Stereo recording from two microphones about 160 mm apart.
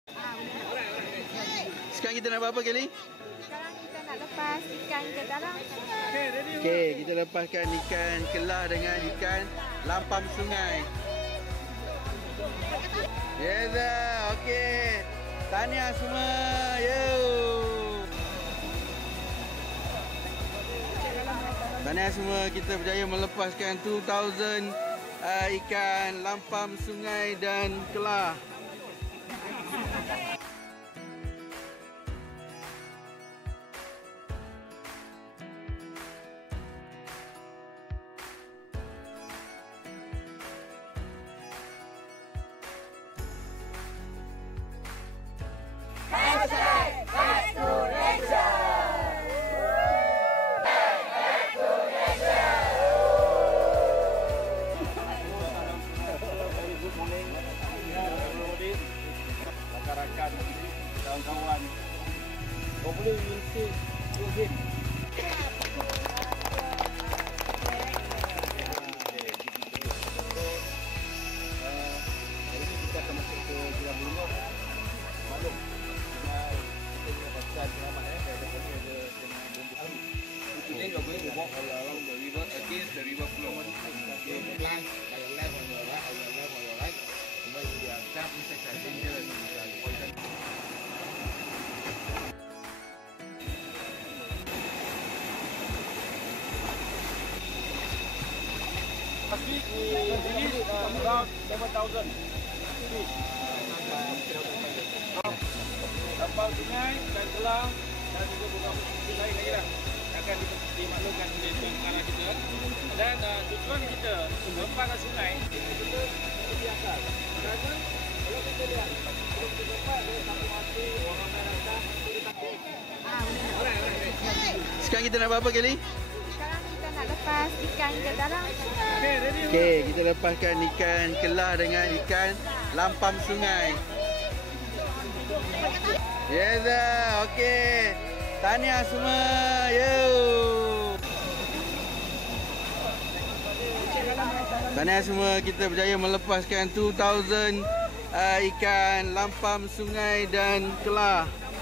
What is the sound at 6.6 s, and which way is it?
Speech, 60° right (ahead or behind).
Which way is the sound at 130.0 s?
55° right (ahead or behind).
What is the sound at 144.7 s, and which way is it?
Speech, 15° right (ahead or behind).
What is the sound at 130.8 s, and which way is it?
Music, 25° right (ahead or behind).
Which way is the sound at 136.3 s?
20° right (ahead or behind).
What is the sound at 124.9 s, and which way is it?
Speech, 30° right (ahead or behind).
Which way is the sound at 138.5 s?
20° right (ahead or behind).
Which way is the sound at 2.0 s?
30° right (ahead or behind).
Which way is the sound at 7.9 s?
25° right (ahead or behind).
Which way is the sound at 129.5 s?
60° right (ahead or behind).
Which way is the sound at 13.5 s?
20° right (ahead or behind).